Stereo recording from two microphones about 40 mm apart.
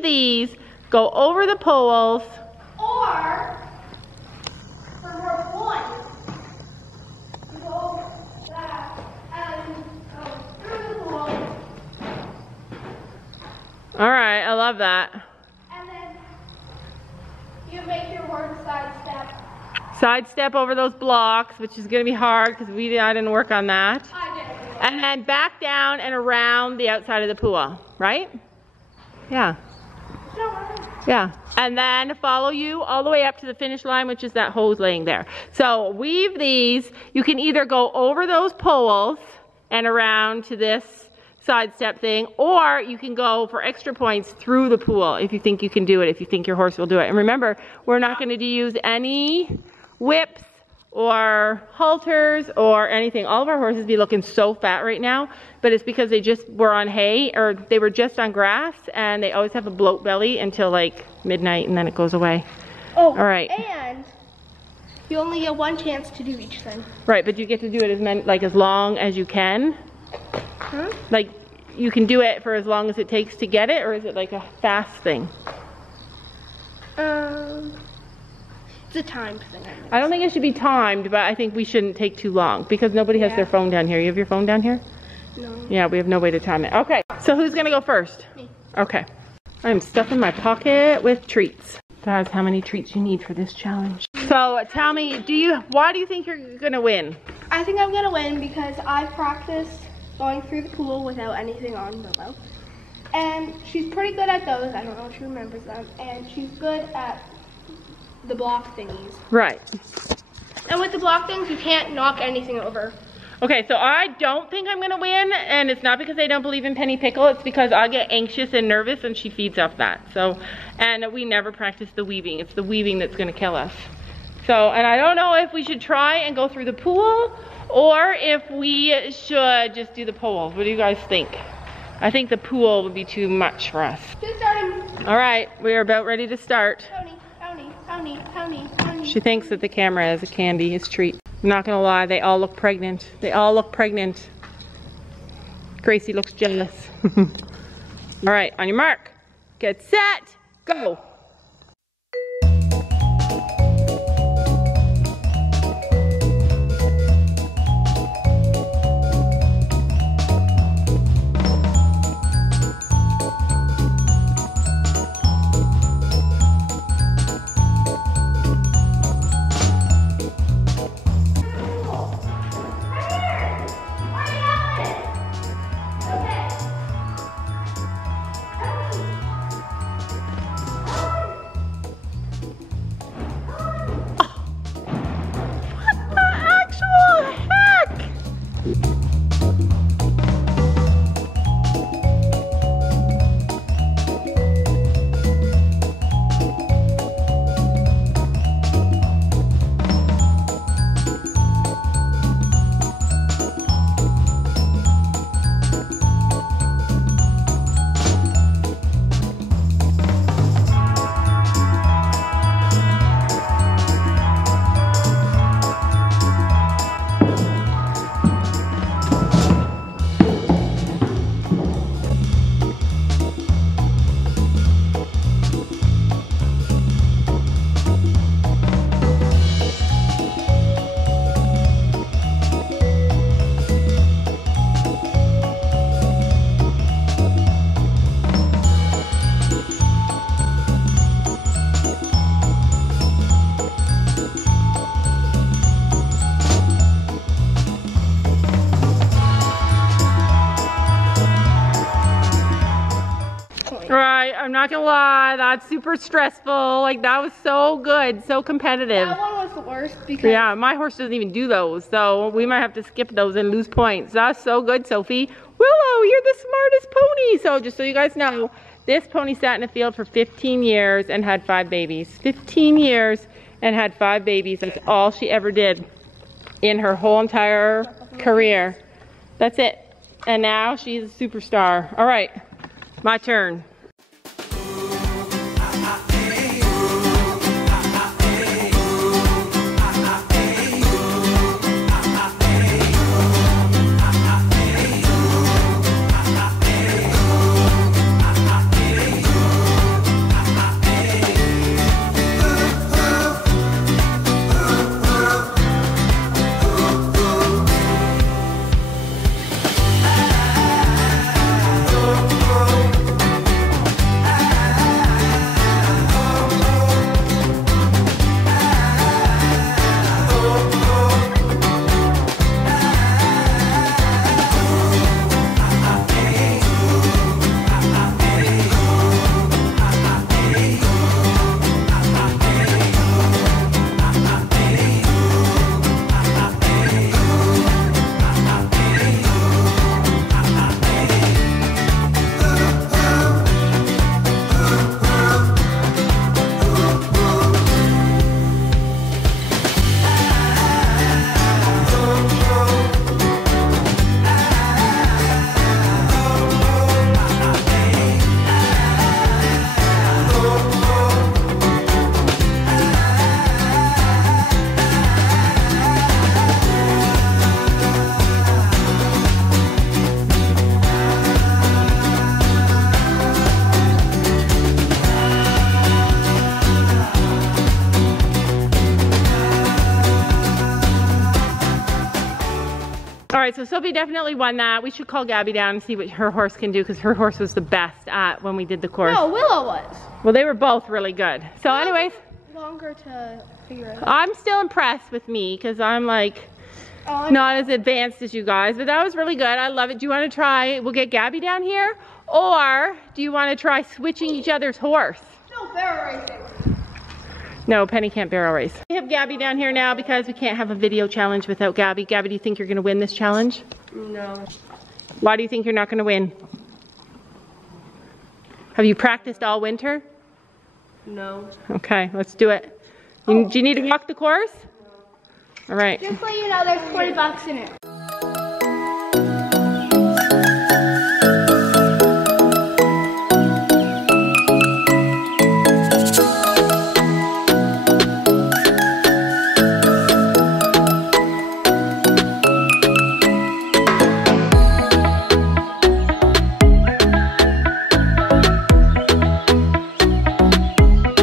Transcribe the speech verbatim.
these, go over the poles. Or, for more points, go back and go through the poles. All right, I love that. And then you make your word sidestep. Sidestep over those blocks, which is going to be hard because we I didn't work on that. I did. And then back down and around the outside of the pool, right? Yeah. Yeah. And then follow you all the way up to the finish line, which is that hose laying there. So weave these. You can either go over those poles and around to this side step thing, or you can go for extra points through the pool if you think you can do it, if you think your horse will do it. And remember, we're not going to use any whips or halters or anything. All of our horses be looking so fat right now, but it's because they just were on hay or they were just on grass, and they always have a bloat belly until like midnight, and then it goes away. Oh, all right. And you only get one chance to do each thing. Right, but you get to do it as many, like as long as you can. Huh? Like you can do it for as long as it takes to get it, or is it like a fast thing? Um. It's a timed thing. I, I don't think it should be timed, but I think we shouldn't take too long because nobody has yeah. their phone down here. You have your phone down here? No. Yeah, we have no way to time it. Okay, so who's gonna go first? Me. Okay. I'm stuffing my pocket with treats. That's how many treats you need for this challenge. So tell me, do you? Why do you think you're gonna win? I think I'm gonna win because I practiced going through the pool without anything on Willow. And she's pretty good at those. I don't know if she remembers them. And she's good at the block thingies. Right. And with the block things, you can't knock anything over. Okay, so I don't think I'm gonna win, and it's not because I don't believe in Penny Pickle, it's because I get anxious and nervous and she feeds off that. So, and we never practice the weaving. It's the weaving that's gonna kill us. So, and I don't know if we should try and go through the pool or if we should just do the poles. What do you guys think? I think the pool would be too much for us. Just starting. All right, we are about ready to start. Tony. Pony, pony, pony. She thinks that the camera is a candy, is treat. I'm not gonna lie, they all look pregnant. They all look pregnant. Gracie looks jealous. All right, on your mark, get set, go. Right, I'm not gonna lie, that's super stressful. Like, that was so good, so competitive. That one was the worst because... Yeah, my horse doesn't even do those, so we might have to skip those and lose points. That's so good, Sophie. Willow, you're the smartest pony. So just so you guys know, this pony sat in a field for fifteen years and had five babies. fifteen years and had five babies. That's all she ever did in her whole entire career. That's it. And now she's a superstar. All right, my turn. So Sophie definitely won that. We should call Gabby down and see what her horse can do, because her horse was the best at when we did the course. No, Willow was. Well, they were both really good. So well, anyways. Longer to figure it out. I'm still impressed with me, because I'm like oh, not as advanced as you guys, but that was really good. I love it. Do you want to try, we'll get Gabby down here, or do you want to try switching each other's horse? No, barrel racing. No, Penny can't barrel race. We have Gabby down here now because we can't have a video challenge without Gabby. Gabby, do you think you're going to win this challenge? No. Why do you think you're not going to win? Have you practiced all winter? No. Okay, let's do it. You, oh. Do you need to walk the course? No. All right. Just so you know, there's twenty bucks in it.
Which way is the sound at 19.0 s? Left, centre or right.
Left.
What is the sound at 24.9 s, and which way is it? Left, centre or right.
A woman's voice, left.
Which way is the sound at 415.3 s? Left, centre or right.
Left.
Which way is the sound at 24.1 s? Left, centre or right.
Left.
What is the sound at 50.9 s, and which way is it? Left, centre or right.
A woman's voice, left.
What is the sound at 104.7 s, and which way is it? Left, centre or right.
A woman's voice, left.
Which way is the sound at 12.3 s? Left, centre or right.
Centre.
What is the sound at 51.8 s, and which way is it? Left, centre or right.
A woman's voice, left.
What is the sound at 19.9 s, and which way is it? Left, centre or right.
A woman's voice, left.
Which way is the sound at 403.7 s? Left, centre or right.
Left.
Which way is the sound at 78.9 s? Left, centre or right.
Left.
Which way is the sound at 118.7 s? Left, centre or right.
Left.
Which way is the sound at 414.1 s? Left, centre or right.
Left.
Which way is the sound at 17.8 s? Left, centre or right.
Left.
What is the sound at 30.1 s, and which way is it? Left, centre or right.
Vehicle, left.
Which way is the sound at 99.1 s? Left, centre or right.
Left.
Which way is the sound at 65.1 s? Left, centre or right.
Left.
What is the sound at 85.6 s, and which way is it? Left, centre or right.
A woman's voice, left.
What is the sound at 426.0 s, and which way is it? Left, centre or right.
A woman's voice, left.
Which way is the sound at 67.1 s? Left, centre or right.
Left.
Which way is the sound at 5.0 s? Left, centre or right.
Left.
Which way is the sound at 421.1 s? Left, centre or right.
Left.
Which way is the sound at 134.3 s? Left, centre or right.
Left.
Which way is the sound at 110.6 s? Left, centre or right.
Left.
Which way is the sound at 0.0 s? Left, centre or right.
Left.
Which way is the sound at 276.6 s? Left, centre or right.
Left.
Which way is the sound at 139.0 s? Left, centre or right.
Left.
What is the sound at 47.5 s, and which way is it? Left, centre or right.
A woman's voice, left.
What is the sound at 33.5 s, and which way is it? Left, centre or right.
A woman's voice, left.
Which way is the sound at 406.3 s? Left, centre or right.
Left.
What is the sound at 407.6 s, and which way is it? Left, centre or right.
A woman's voice, left.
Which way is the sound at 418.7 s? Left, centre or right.
Left.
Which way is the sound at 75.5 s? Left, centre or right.
Left.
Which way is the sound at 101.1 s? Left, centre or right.
Left.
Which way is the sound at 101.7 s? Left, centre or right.
Left.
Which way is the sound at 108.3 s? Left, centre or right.
Left.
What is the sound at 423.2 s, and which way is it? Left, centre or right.
A woman's voice, left.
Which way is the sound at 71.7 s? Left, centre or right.
Left.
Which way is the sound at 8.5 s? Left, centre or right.
Left.